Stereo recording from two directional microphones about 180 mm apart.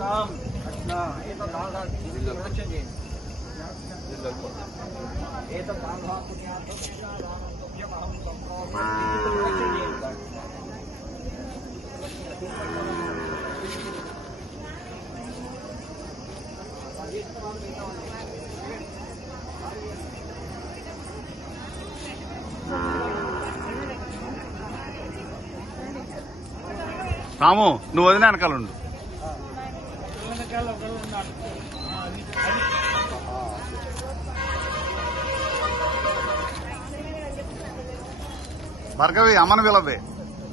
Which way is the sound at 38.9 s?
20° right (ahead or behind).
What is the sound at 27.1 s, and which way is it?
A man's voice, 5° right (ahead or behind).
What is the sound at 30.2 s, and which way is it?
Vehicle, centre (ahead or behind).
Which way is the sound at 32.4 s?
35° right (ahead or behind).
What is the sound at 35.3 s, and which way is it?
Music, 25° right (ahead or behind).